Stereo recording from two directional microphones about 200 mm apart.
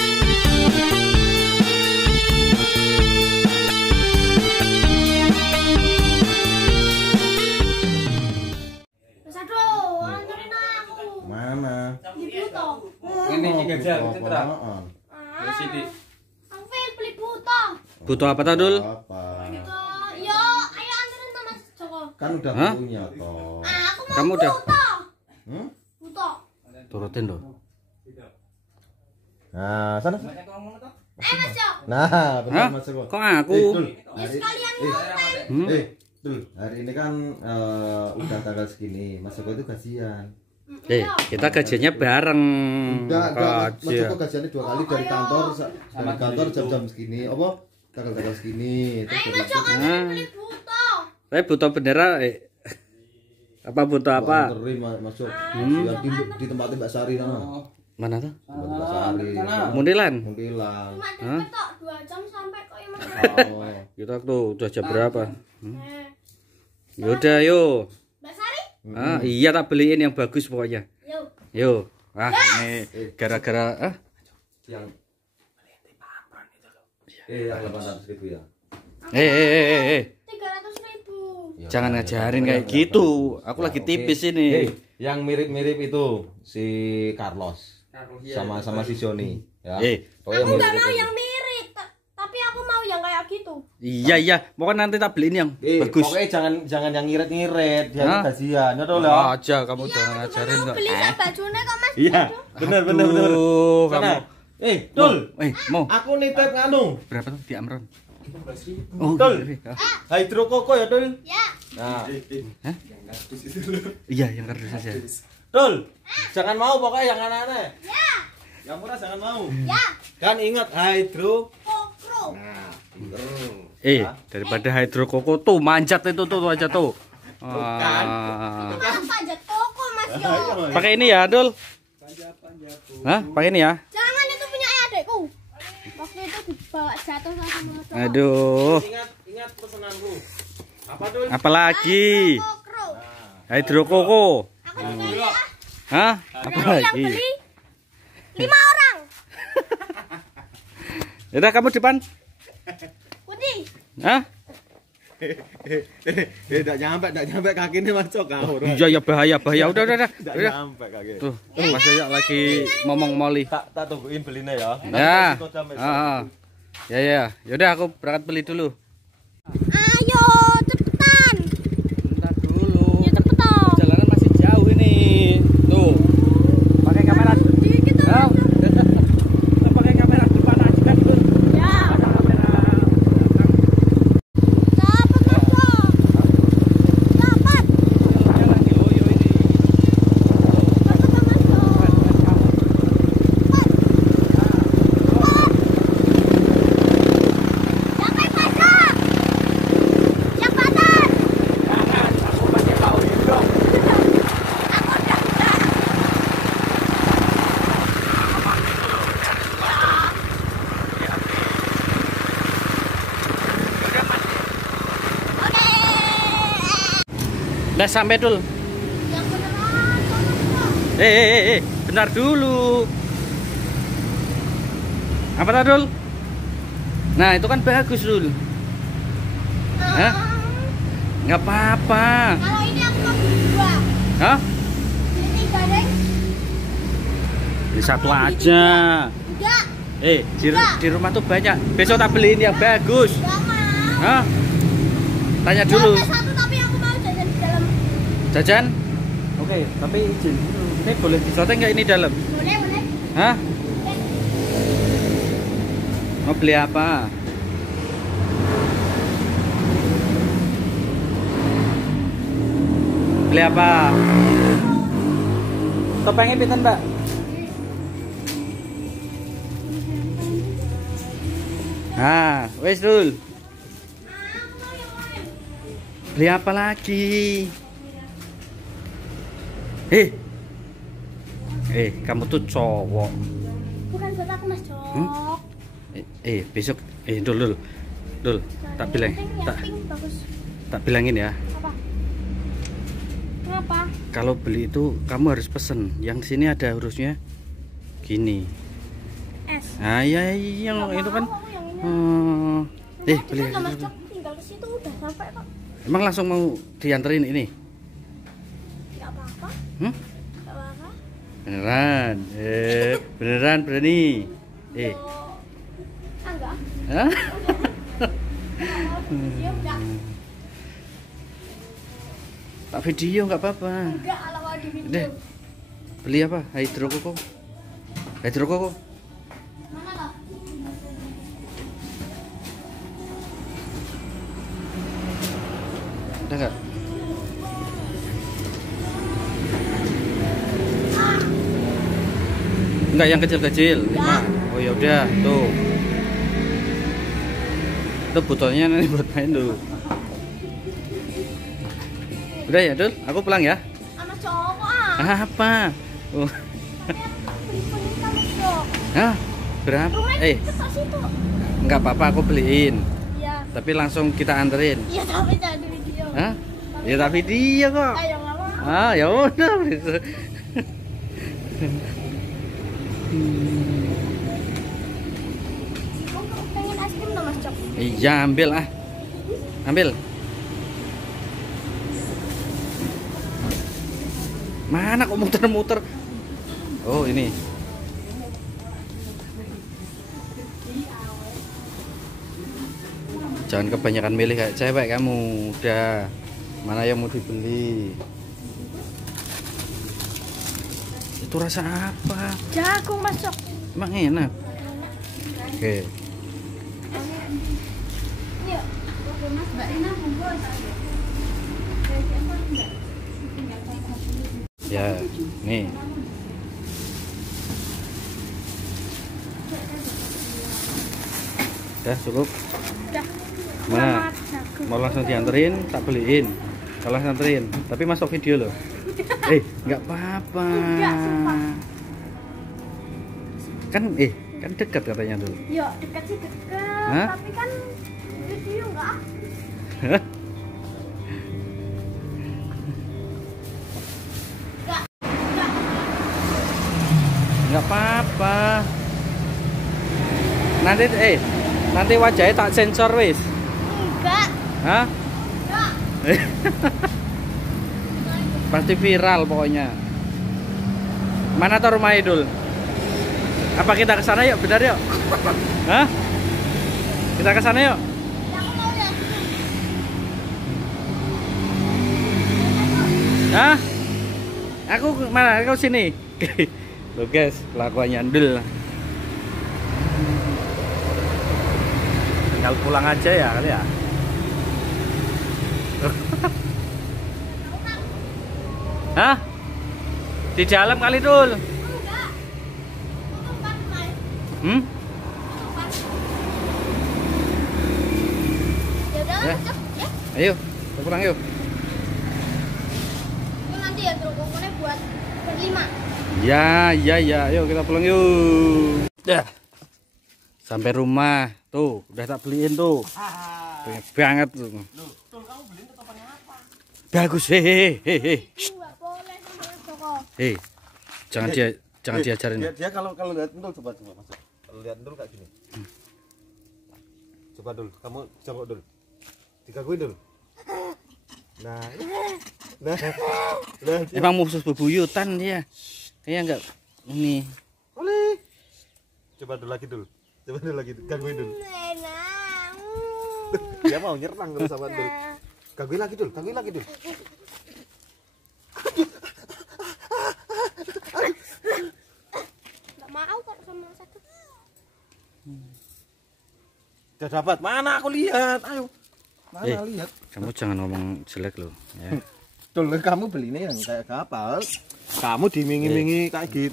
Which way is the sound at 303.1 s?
5° right (ahead or behind).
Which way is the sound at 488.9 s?
5° right (ahead or behind).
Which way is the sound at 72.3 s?
Centre (ahead or behind).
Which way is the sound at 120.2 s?
35° right (ahead or behind).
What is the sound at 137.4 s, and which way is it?
Speech, 5° right (ahead or behind).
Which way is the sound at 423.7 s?
5° left (ahead or behind).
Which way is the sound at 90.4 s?
55° right (ahead or behind).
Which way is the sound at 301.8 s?
Centre (ahead or behind).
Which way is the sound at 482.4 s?
15° right (ahead or behind).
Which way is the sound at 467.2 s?
Centre (ahead or behind).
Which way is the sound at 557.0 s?
10° right (ahead or behind).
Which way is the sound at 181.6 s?
5° right (ahead or behind).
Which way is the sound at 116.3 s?
10° left (ahead or behind).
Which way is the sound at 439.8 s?
5° left (ahead or behind).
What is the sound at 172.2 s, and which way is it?
Motorcycle, 50° right (ahead or behind).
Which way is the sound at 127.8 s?
20° right (ahead or behind).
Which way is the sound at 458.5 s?
Centre (ahead or behind).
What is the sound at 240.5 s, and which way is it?
Speech, 5° left (ahead or behind).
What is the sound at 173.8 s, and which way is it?
Vehicle, 40° right (ahead or behind).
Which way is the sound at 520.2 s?
Centre (ahead or behind).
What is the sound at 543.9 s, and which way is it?
Speech, 15° right (ahead or behind).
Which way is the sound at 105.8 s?
40° right (ahead or behind).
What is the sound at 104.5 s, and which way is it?
Speech, 30° right (ahead or behind).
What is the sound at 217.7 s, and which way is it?
Speech, 5° right (ahead or behind).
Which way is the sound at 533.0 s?
15° right (ahead or behind).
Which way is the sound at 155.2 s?
60° right (ahead or behind).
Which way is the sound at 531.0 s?
Centre (ahead or behind).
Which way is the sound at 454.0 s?
Centre (ahead or behind).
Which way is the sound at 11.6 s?
60° left (ahead or behind).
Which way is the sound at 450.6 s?
5° right (ahead or behind).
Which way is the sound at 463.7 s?
Centre (ahead or behind).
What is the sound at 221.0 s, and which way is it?
Speech, 5° right (ahead or behind).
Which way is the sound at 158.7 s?
5° right (ahead or behind).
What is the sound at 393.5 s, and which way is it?
Speech, centre (ahead or behind).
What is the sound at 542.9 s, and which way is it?
Cat, 15° right (ahead or behind).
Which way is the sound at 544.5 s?
30° right (ahead or behind).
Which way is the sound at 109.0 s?
5° right (ahead or behind).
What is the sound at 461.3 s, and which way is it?
Speech, centre (ahead or behind).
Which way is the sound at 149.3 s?
Centre (ahead or behind).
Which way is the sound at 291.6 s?
30° right (ahead or behind).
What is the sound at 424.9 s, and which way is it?
Speech, 5° left (ahead or behind).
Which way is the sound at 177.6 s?
50° right (ahead or behind).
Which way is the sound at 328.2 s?
Centre (ahead or behind).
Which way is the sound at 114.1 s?
Centre (ahead or behind).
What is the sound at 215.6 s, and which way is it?
Cat, 20° right (ahead or behind).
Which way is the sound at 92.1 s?
10° right (ahead or behind).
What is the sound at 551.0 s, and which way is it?
Dog, 40° right (ahead or behind).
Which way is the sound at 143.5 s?
10° right (ahead or behind).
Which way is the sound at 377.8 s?
Centre (ahead or behind).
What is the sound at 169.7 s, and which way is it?
Vehicle, 20° right (ahead or behind).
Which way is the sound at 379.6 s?
Centre (ahead or behind).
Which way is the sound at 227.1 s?
Centre (ahead or behind).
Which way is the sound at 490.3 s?
5° right (ahead or behind).